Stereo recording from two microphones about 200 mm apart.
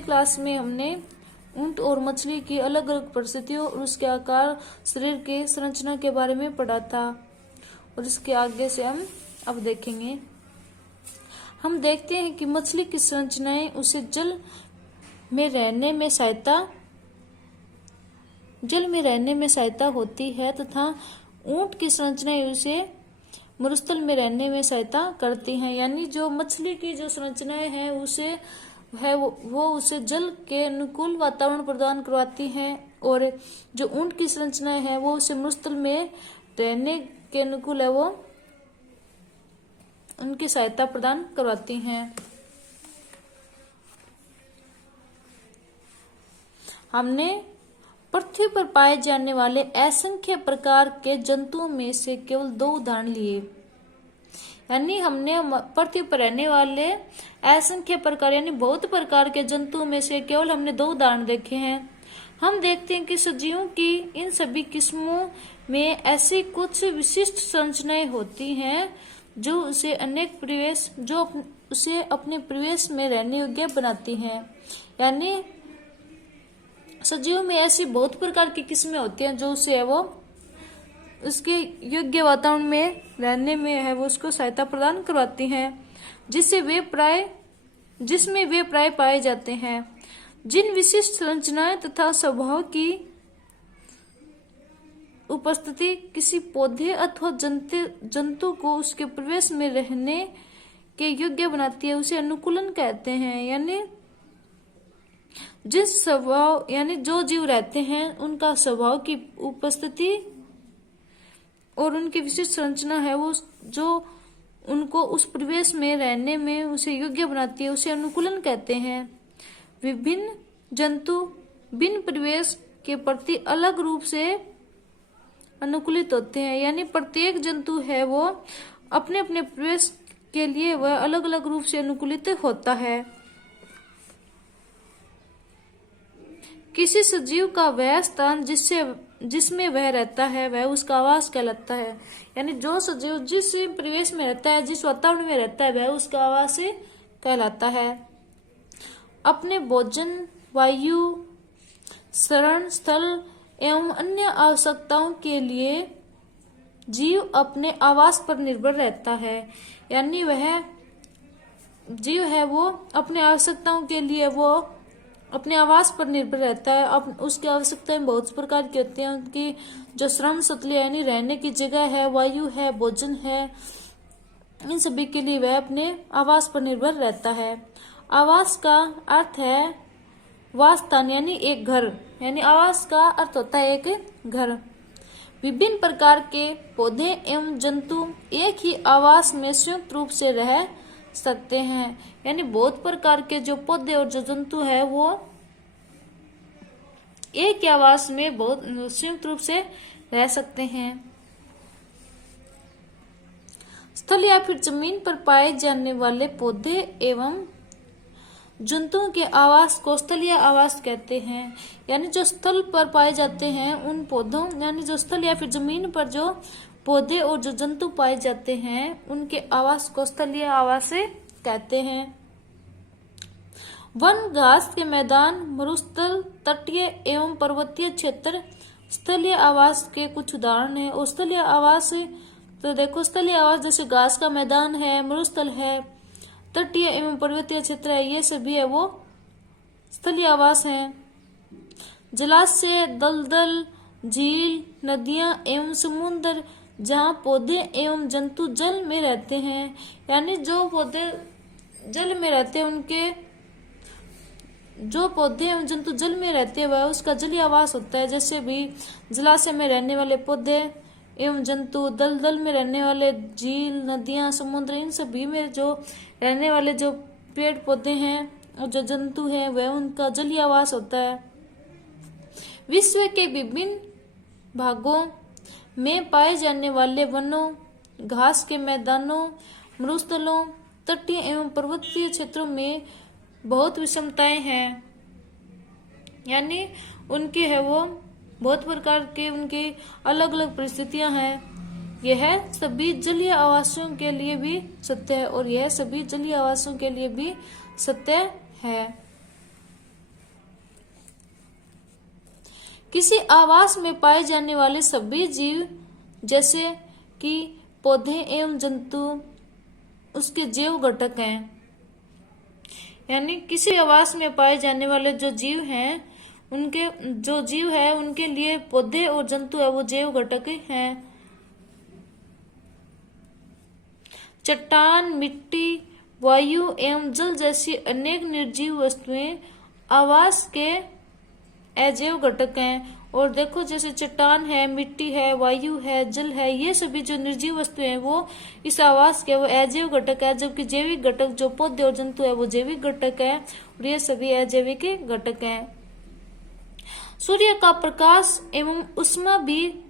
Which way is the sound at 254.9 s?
30° left (ahead or behind).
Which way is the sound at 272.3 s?
30° left (ahead or behind).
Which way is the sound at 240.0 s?
30° left (ahead or behind).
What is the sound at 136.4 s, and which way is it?
A woman's voice, 25° left (ahead or behind).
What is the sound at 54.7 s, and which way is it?
A woman's voice, 30° left (ahead or behind).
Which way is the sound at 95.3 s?
25° left (ahead or behind).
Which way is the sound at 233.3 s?
30° left (ahead or behind).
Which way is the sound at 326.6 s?
30° left (ahead or behind).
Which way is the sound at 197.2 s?
30° left (ahead or behind).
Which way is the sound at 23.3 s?
35° left (ahead or behind).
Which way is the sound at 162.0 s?
30° left (ahead or behind).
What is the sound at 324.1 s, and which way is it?
A woman's voice, 35° left (ahead or behind).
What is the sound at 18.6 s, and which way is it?
A woman's voice, 35° left (ahead or behind).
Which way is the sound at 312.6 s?
35° left (ahead or behind).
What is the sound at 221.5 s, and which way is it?
A woman's voice, 25° left (ahead or behind).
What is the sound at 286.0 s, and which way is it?
A woman's voice, 35° left (ahead or behind).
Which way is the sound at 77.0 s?
30° left (ahead or behind).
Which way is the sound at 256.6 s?
30° left (ahead or behind).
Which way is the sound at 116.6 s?
25° left (ahead or behind).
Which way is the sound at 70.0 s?
30° left (ahead or behind).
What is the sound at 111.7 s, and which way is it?
A woman's voice, 25° left (ahead or behind).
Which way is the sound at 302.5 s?
30° left (ahead or behind).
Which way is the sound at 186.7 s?
30° left (ahead or behind).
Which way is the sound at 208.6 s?
30° left (ahead or behind).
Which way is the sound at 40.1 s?
30° left (ahead or behind).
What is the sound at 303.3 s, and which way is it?
A woman's voice, 30° left (ahead or behind).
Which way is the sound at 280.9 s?
30° left (ahead or behind).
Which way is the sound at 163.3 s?
30° left (ahead or behind).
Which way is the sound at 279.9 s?
30° left (ahead or behind).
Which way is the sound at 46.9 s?
30° left (ahead or behind).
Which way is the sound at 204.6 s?
30° left (ahead or behind).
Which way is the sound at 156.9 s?
30° left (ahead or behind).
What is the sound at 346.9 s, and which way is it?
A woman's voice, 35° left (ahead or behind).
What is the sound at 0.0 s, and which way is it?
A woman's voice, 30° left (ahead or behind).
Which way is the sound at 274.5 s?
30° left (ahead or behind).